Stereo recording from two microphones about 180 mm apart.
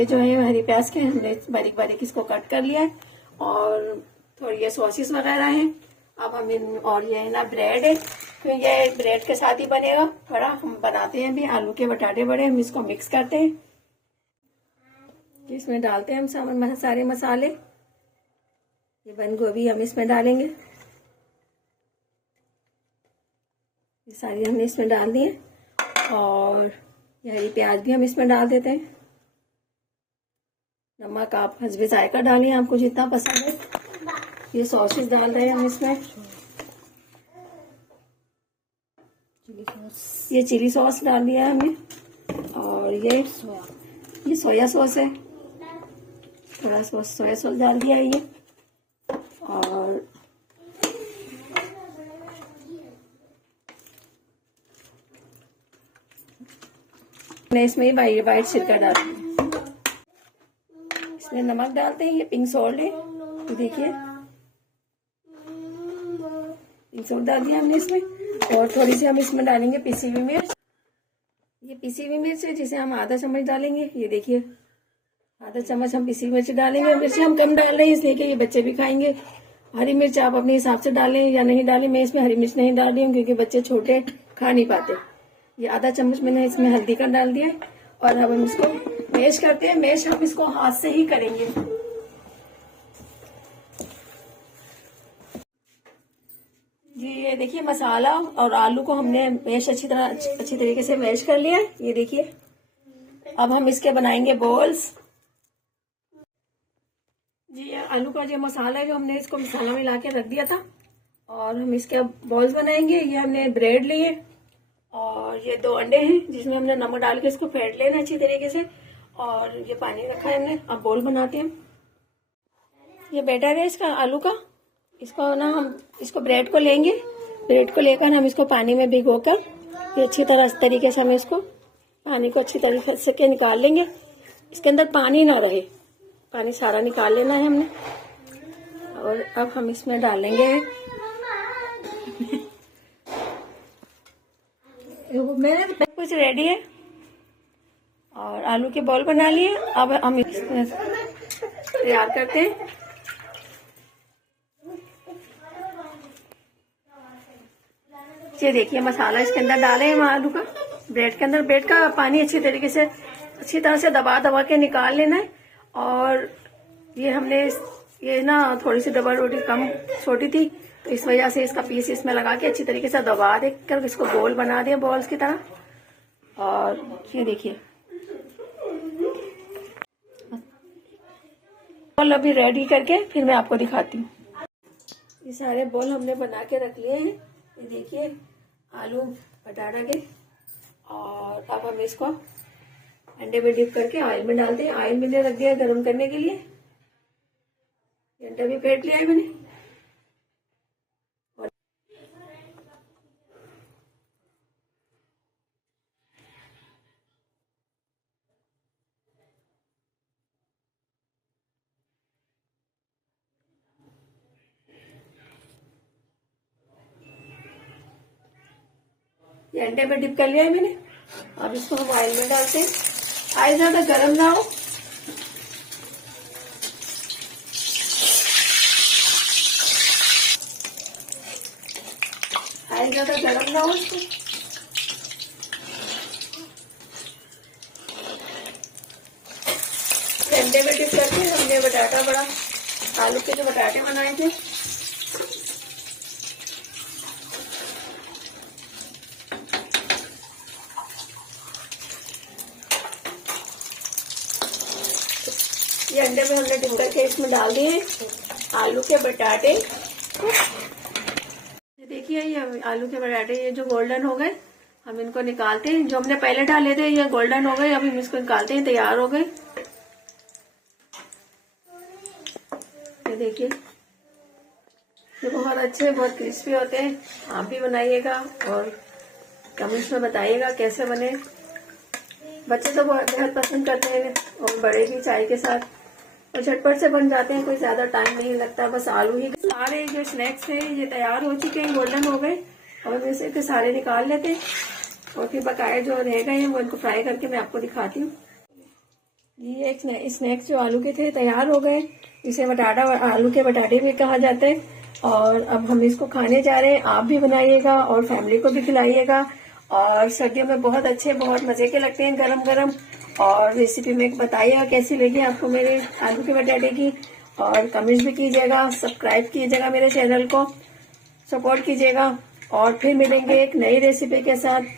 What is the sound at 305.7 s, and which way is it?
A woman's voice, 20° right (ahead or behind).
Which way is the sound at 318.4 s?
20° right (ahead or behind).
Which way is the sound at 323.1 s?
20° right (ahead or behind).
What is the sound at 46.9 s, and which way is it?
Speech, 45° left (ahead or behind).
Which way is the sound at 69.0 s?
60° left (ahead or behind).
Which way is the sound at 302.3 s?
15° right (ahead or behind).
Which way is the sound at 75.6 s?
35° left (ahead or behind).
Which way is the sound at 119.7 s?
45° left (ahead or behind).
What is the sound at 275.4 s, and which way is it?
Speech, 20° right (ahead or behind).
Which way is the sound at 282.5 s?
15° right (ahead or behind).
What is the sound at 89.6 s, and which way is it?
A woman's voice, 55° left (ahead or behind).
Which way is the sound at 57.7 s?
50° left (ahead or behind).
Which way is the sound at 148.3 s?
40° left (ahead or behind).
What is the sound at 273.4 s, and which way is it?
Speech, 10° right (ahead or behind).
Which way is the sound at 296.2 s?
10° right (ahead or behind).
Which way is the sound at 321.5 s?
15° right (ahead or behind).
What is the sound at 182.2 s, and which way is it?
Speech, 30° left (ahead or behind).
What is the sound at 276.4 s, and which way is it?
A woman's voice, 5° right (ahead or behind).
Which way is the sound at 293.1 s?
15° right (ahead or behind).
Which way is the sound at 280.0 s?
10° right (ahead or behind).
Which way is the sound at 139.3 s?
30° left (ahead or behind).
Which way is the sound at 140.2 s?
50° left (ahead or behind).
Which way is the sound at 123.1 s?
40° left (ahead or behind).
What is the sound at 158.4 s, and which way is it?
A woman's voice, 15° left (ahead or behind).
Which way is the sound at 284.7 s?
15° right (ahead or behind).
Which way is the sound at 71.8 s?
45° left (ahead or behind).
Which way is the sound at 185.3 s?
40° left (ahead or behind).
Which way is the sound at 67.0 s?
50° left (ahead or behind).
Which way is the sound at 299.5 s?
30° right (ahead or behind).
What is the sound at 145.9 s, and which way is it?
A woman's voice, 35° left (ahead or behind).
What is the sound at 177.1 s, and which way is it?
Speech, 40° left (ahead or behind).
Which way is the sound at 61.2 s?
50° left (ahead or behind).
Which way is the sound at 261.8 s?
Centre (ahead or behind).